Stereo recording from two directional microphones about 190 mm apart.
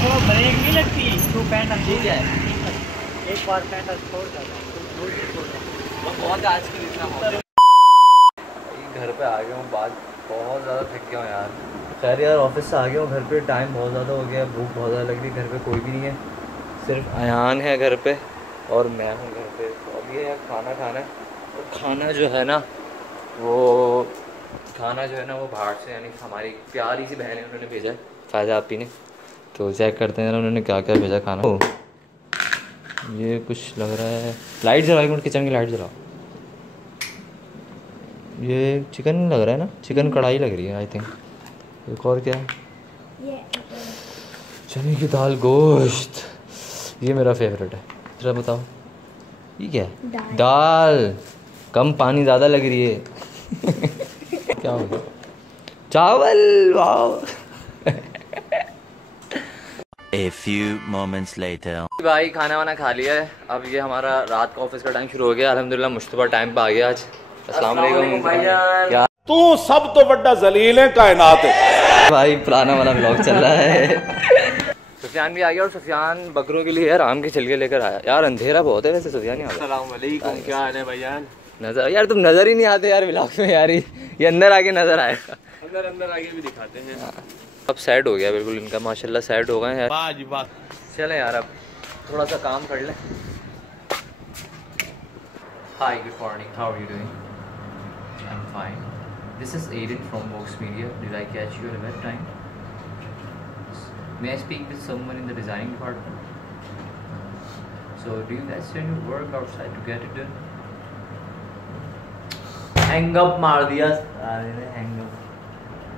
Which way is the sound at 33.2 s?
5° left (ahead or behind).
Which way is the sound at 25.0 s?
5° right (ahead or behind).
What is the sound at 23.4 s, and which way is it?
Mantra, 5° right (ahead or behind).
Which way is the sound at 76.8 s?
5° left (ahead or behind).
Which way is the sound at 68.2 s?
15° right (ahead or behind).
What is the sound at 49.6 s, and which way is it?
A man's voice, 5° left (ahead or behind).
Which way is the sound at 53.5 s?
15° left (ahead or behind).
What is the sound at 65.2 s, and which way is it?
Speech, 5° left (ahead or behind).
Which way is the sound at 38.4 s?
Centre (ahead or behind).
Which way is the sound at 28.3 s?
5° left (ahead or behind).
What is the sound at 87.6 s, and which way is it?
A man's voice, centre (ahead or behind).